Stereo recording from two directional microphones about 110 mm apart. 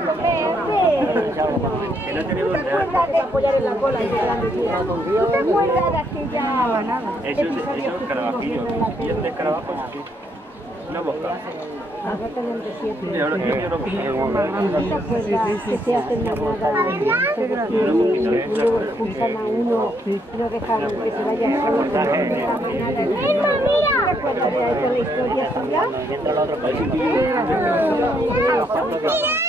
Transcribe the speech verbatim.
Que no tenemos nada. De apoyar en la cola y de muy raras que ya nada. Eso es, eso es carabajillo. Y el de escarabajos aquí. Una boca. Y ahora yo quiero boca. Que se hacen nada. Y luego expulsan a uno, lo dejan que se vaya solo. ¿Te acuerdas de la historia suya?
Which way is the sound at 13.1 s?
20° right (ahead or behind).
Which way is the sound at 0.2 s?
30° right (ahead or behind).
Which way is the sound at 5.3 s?
20° right (ahead or behind).